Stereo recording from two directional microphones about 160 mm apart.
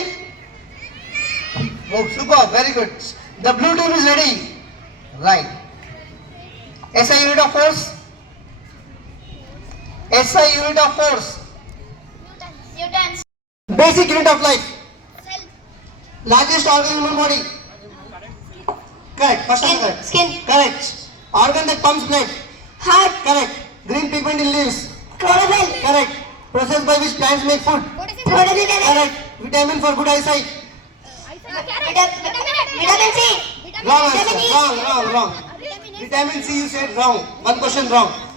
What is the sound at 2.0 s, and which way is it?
A man's voice, 60° left (ahead or behind).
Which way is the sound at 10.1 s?
60° left (ahead or behind).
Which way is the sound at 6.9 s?
60° left (ahead or behind).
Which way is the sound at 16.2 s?
60° right (ahead or behind).